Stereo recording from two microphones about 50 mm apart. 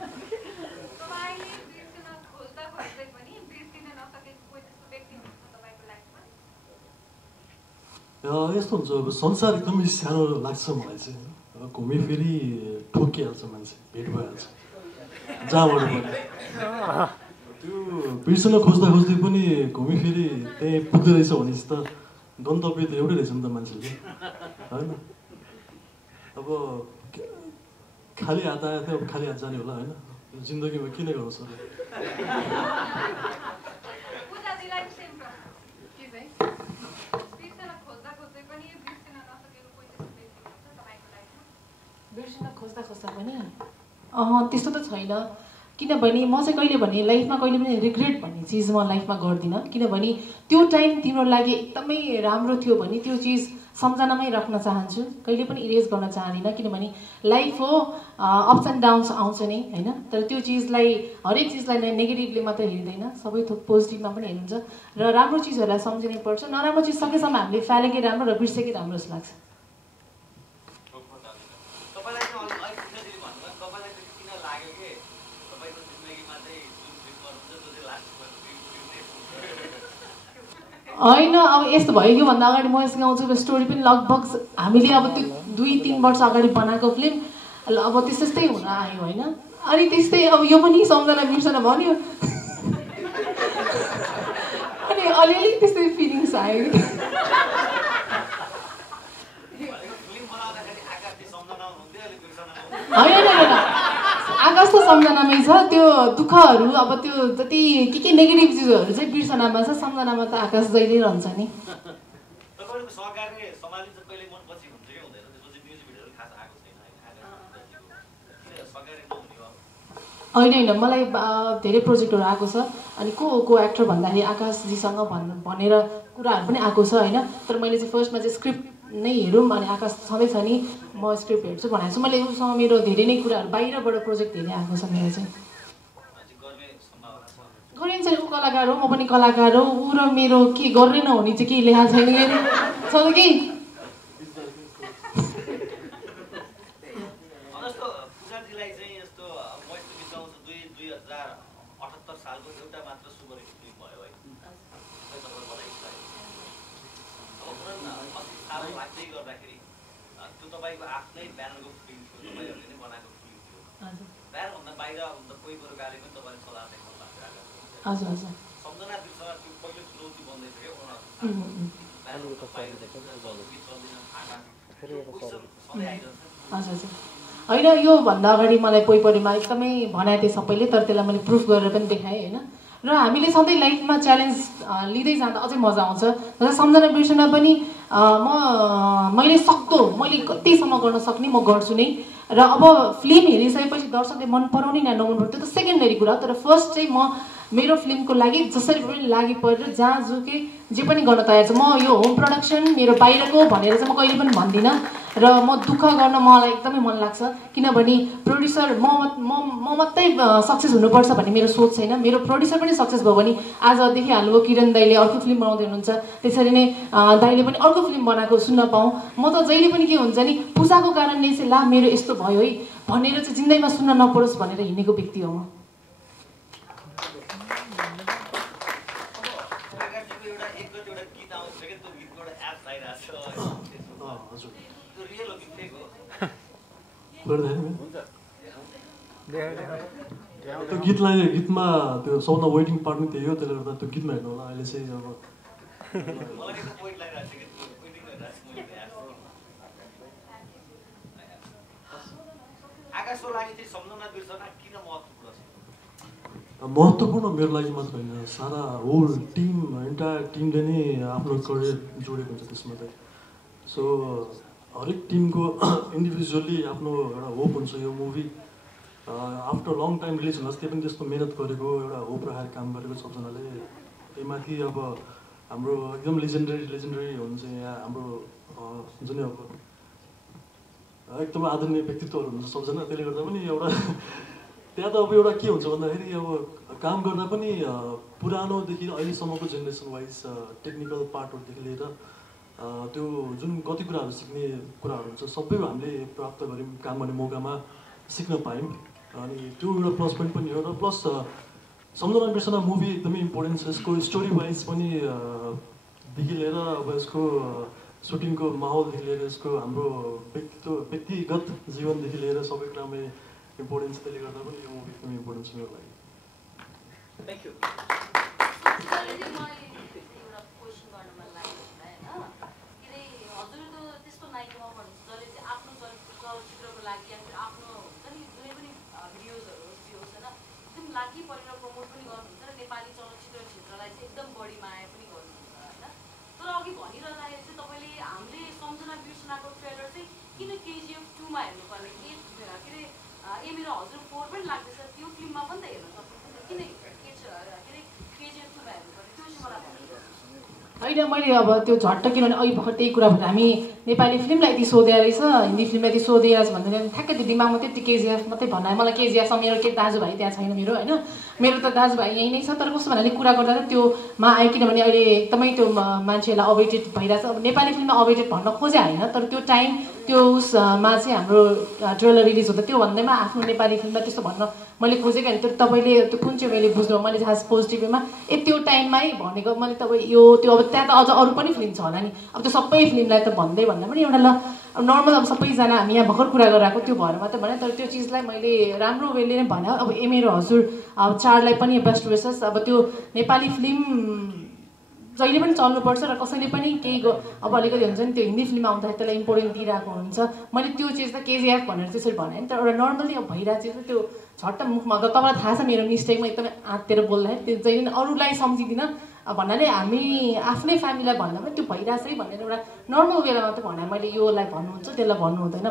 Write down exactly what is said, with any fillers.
यस्तो हुन्छ अब संसार एकदमै सानो लाग्छ मलाई चाहिँ अब घुमिफेरि ठोकिहाल्छ मान्छे भेट भइहाल्छ जहाँबाट पनि त्यो बिर्सन खोज्दा खोज्दै पनि घुमिफेरि त्यहीँ पुग्दो रहेछ भनेपछि त गन्तव्य त एउटै रहेछ नि त मान्छेले होइन अब खाली हात आएको थियो अब खाली हात जाने होला होइन जिन्दगीमा किन गर्नु सर बिर्सिन खोज्दा खोज्दा पनि अँ त्यस्तो त छैन किनभने म चाहिँ कहिले भने लाइफमा कहिले पनि रिग्रेट भन्ने चिज म लाइफमा गर्दिनँ किनभने त्यो टाइम तिम्रो लागि एकदमै राम्रो थियो भने त्यो चिज सम्झनामै राख्न चाहन्छु कहिले पनि इरेज गर्न चाहदिनँ किनभने लाइफ हो अप्स एन्ड डाउन्स आउँछ नि होइन तर त्यो चिजलाई हरेक चिजलाई नेगेटिभली मात्रै हेर्दैन सबै थोक पोजिटिभमा पनि हेर्नुहुन्छ र राम्रो चिजहरूलाई सम्झिनै पर्छ नराम्रो चिज सकेसम्म हामीले फालेकै राम्रो र बिर्सेकै राम्रो जस्तो लाग्छ होइन अब यस्तो भयो कि भन्दा अगाडि म यसको आउँछु र स्टोरी पनि लगभग हामीले अब त्यो दुई तिन वर्ष अगाडि बनाएको फिल्म अब त्यस्तै त्यस्तै हुन आयो होइन अनि त्यस्तै अब यो पनि सम्झना बिर्सन भन्यो अनि अलिअलि त्यस्तै फिलिङ्स आयो होइन आकाश त सम्झनामै छ त्यो दुःखहरू अब त्यो जति के के नेगेटिभ चिजहरू चाहिँ बिर्सनामा छ सम्झनामा त आकाश जहिले रहन्छ नि होइन होइन मलाई धेरै प्रोजेक्टहरू आएको छ अनि को को एक्टर भन्दाखेरि आकाशजीसँग भन् भनेर कुराहरू पनि आएको छ होइन तर मैले चाहिँ फर्स्टमा चाहिँ स्क्रिप्ट नै हेरौँ अनि आकाश छँदै छ नि म स्क्रिप्ट हेर्छु भनेको छु मैले उसँग मेरो धेरै नै कुराहरू बाहिरबाट प्रोजेक्ट धेरै आएको छ मेरो चाहिँ गरिन्छ ऊ कलाकार हो म पनि कलाकार हो ऊ र मेरो के गर्नै नहुने चाहिँ केही लेखा छैन छ त कि हजुर हजुर होइन यो भन्दा अगाडि मलाई पोइपरीमा एकदमै भनेको थिएँ सबैले तर त्यसलाई मैले प्रुफ गरेर पनि देखाएँ होइन र हामीले सधैँ लाइफमा च्यालेन्ज लिँदै जाँदा अझै मजा आउँछ र सम्झना बिर्सन पनि म मैले सक्दो मैले कतिसम्म गर्न सक्ने म गर्छु नै र अब फिल्म हेरिसकेपछि दर्शकले मन पराउने या नमन पराउने त्यो त सेकेन्डरी कुरा तर फर्स्ट चाहिँ म मेरो फिल्मको लागि जसरी पनि लागि परेर जहाँ जुके जे पनि गर्न तयार छ म यो होम प्रडक्सन मेरो बाहिरको भनेर चाहिँ म कहिले पनि भन्दिनँ र म दुःख गर्न मलाई एकदमै मन लाग्छ किनभने प्रोड्युसर म म म मात्रै सक्सेस हुनुपर्छ भन्ने मेरो सोच छैन मेरो प्रोड्युसर पनि सक्सेस भयो भने आज देखिहाल्नुभयो किरण दाइले अर्को फिल्म बनाउँदै हुनुहुन्छ त्यसरी नै दाइले पनि अर्को फिल्म बनाएको सुन्न पाऊँ म त जहिले पनि के हुन्छ नि पूजाको कारणले चाहिँ ला मेरो यस्तो भयो है भनेर चाहिँ जिन्दगीमा सुन्न नपरोस् भनेर हिँडेको व्यक्ति हो म त्यो गीतलाई गीतमा त्यो सबभन्दा वेटिङ पार्ट नै त्यही हो, त्यसले गर्दा त्यो गीतमा हेर्नु होला। अहिले चाहिँ अब महत्त्वपूर्ण मेरो लागि मात्र होइन, सारा होल टिम इन्टायर टिमले नै आफ्नो करियर जोडेको हुन्छ त्यसमा चाहिँ। सो हरेक टिमको इन्डिभिजुअली आफ्नो एउटा होप हुन्छ यो movie after long time release हुँदा त्यही पनि त्यस्तो मेहनत गरेको एउटा होप राखेर काम गरेको सबजनाले। त्यही माथि अब हाम्रो एकदम लेजेन्डरी लेजेन्डरी हुन्छ यहाँ हाम्रो हुन्छ नि अब एकदम आदरणीय व्यक्तित्वहरू हुन्छ सबजना। त्यसले गर्दा पनि एउटा त्यहाँ त अब एउटा के हुन्छ भन्दाखेरि अब काम गर्दा पनि पुरानोदेखि अहिलेसम्मको जेनेरेसन वाइज टेक्निकल पार्टहरूदेखि लिएर त्यो जुन कति कुराहरू सिक्ने कुराहरू हुन्छ सबै हामीले प्राप्त गऱ्यौँ काम गर्ने मौकामा सिक्न पायौँ। अनि त्यो एउटा प्लस पोइन्ट पनि हो। र प्लस सम्झना बिर्सना मुभी एकदमै इम्पोर्टेन्ट छ। यसको स्टोरी वाइज पनि देखि लिएर अब यसको सुटिङको माहौलदेखि लिएर यसको हाम्रो व्यक्तित्व व्यक्तिगत जीवनदेखि लिएर सबै कुरामै इम्पोर्टेन्स, त्यसले गर्दा पनि यो मुभी एकदमै इम्पोर्टेन्ट छ मेरो लागि। Thank you. लागि परेर प्रमोट पनि गर्नुहुन्छ र नेपाली चलचित्र क्षेत्रलाई चाहिँ एकदम बढी माया पनि गर्नुहुन्छ होइन। तर अघि भनिरहँदाखेरि चाहिँ तपाईँले हामीले सम्झना बिर्सनाको ट्रेलर चाहिँ किन केजिएफ टूमा हेर्नुपर्ने, के के अरे ए मेरो हजुर फोर पनि लाग्दैछ त्यो फिल्ममा पनि त हेर्न सक्नुहुन्छ, किन के छ के अरे केजिएफ टूमा हेर्नुपर्ने त्यो चाहिँ मलाई होइन। मैले अब त्यो झट्ट किनभने अघि भर्खर त्यही कुरा भने हामी नेपाली फिल्मलाई यति सोधे रहेछ हिन्दी फिल्मलाई यति सोधे रहेछ भन्दैन ठ्याक्कै त्यो दिमागमा त्यति केजिएफ मात्रै भन्नाले मलाई केजिएफमा मेरो के दाजुभाइ त्यहाँ छैन मेरो होइन। मेरो त दाजुभाइ यहीँ नै छ। तर कस्तो भन्नाले कुरा गर्दा त त्योमा आयो किनभने अहिले एकदमै त्यो मान्छेलाई अवेटेड भइरहेछ। अब नेपाली फिल्ममा अवेटेड भन्न खोजे होइन, तर त्यो टाइम त्यो उसमा चाहिँ हाम्रो ट्रेलर रिलिज हुँदा त्यो भन्दैमा आफ्नो नेपाली फिल्ममा त्यस्तो भन्न मैले खोजेको होइन। तर तपाईँले त्यो कुन चाहिँ मैले बुझ्नु मैले जहाँ पोजिटिभमा ए त्यो टाइममै भनेको मैले तपाईँ यो त्यो अब त्यहाँ त अझ अरू पनि फिल्म छ होला नि। अब त्यो सबै फिल्मलाई त भन्दै भन्दा पनि एउटा ल अब नर्मल अब सबैजना हामी यहाँ भर्खर कुरा गरिरहेको त्यो भएर मात्रै भने। तर त्यो चिजलाई मैले राम्रो वेले नै भने। अब ए मेरो हजुर अब चाडलाई पनि बेस्ट विसेस। अब त्यो नेपाली फिल्म जहिले पनि चल्नुपर्छ र कसैले पनि केही अब अलिकति हुन्छ नि त्यो हिन्दी फिल्म आउँदाखेरि त्यसलाई इम्पोर्टेन्ट दिइरहेको हुन्छ। मैले त्यो चिज त केजिएफ भनेर त्यसरी भने नि। तर एउटा नर्मली अब भइरहेको चिज त्यो झट्ट मुखमा त तपाईँलाई थाहा छ मेरो मिस्टेकमा एकदमै आँतेर बोल्दाखेरि त्यो जहिले पनि अरूलाई सम्झिदिनँ भन्नाले हामी आफ्नै फ्यामिलीलाई भन्दा पनि त्यो भइरहेछ है भनेर एउटा नर्मल बेला मात्रै भने मैले योलाई भन्नुहुन्छ त्यसलाई भन्नु हुँदैन।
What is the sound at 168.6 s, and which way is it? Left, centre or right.
Speech, left.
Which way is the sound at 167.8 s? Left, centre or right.
Right.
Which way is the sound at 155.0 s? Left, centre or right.
Right.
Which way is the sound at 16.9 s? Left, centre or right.
Right.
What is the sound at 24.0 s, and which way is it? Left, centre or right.
Speech, centre.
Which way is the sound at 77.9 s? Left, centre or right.
Right.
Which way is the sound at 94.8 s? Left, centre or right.
Right.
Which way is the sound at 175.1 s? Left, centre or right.
Left.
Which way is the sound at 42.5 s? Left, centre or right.
Right.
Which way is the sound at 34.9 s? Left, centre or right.
Left.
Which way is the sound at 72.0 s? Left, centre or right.
Left.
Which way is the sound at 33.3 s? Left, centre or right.
Centre.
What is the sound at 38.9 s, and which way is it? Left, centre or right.
Stir, right.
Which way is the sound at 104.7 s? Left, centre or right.
Right.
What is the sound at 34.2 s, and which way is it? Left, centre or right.
Chatter, centre.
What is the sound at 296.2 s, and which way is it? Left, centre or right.
A man's voice, right.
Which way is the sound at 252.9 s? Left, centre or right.
Left.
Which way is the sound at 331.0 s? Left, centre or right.
Left.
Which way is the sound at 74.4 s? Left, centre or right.
Left.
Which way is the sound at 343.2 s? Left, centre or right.
Left.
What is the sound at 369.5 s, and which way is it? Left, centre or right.
A woman's voice, right.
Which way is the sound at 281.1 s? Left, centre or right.
Right.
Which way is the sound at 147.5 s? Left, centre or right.
Left.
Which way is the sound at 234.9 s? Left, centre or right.
Left.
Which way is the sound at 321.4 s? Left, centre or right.
Right.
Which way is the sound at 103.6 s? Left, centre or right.
Centre.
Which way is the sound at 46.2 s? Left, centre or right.
Right.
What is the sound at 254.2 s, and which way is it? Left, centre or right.
Speech, left.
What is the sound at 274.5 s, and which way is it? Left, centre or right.
A man's voice, right.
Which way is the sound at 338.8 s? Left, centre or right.
Left.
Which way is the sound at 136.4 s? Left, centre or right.
Left.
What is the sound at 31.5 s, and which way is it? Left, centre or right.
Speech, left.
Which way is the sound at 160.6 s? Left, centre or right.
Left.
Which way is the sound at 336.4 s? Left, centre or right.
Left.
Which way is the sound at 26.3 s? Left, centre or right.
Right.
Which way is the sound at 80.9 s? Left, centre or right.
Right.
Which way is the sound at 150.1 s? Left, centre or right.
Left.